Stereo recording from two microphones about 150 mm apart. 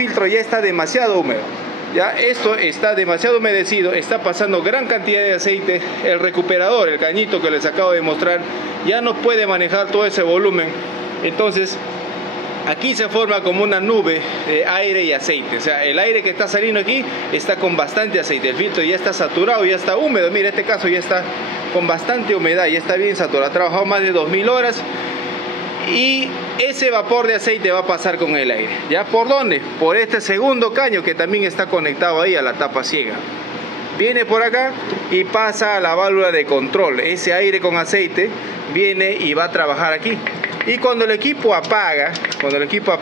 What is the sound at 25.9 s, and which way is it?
Speech, 40° right (ahead or behind).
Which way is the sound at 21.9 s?
35° right (ahead or behind).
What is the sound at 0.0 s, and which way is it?
A man's voice, 20° right (ahead or behind).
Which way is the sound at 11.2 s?
50° right (ahead or behind).